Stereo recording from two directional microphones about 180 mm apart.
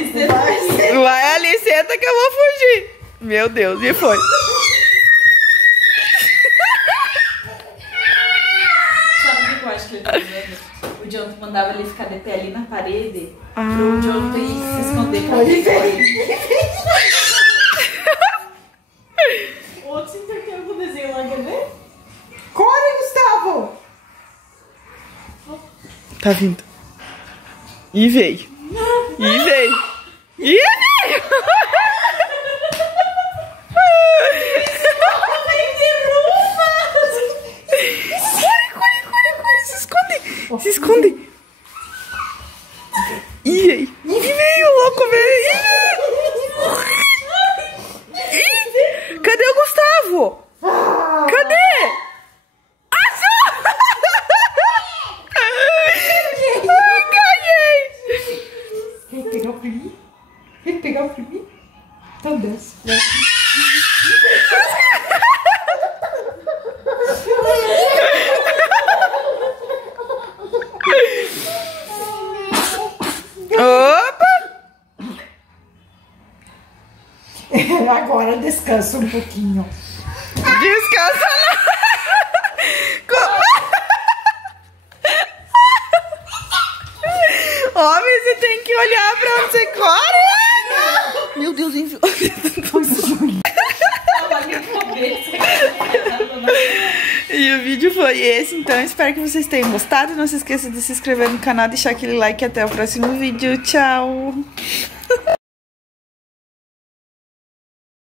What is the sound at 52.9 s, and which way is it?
Snicker, 10° right (ahead or behind).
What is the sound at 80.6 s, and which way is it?
Snicker, 5° right (ahead or behind).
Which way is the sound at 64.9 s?
10° right (ahead or behind).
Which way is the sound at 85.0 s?
15° right (ahead or behind).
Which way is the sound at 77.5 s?
35° right (ahead or behind).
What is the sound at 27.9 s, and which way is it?
A child's voice, 15° right (ahead or behind).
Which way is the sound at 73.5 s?
5° right (ahead or behind).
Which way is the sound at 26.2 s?
20° right (ahead or behind).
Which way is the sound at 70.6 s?
5° right (ahead or behind).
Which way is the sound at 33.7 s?
15° right (ahead or behind).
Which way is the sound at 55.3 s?
Centre (ahead or behind).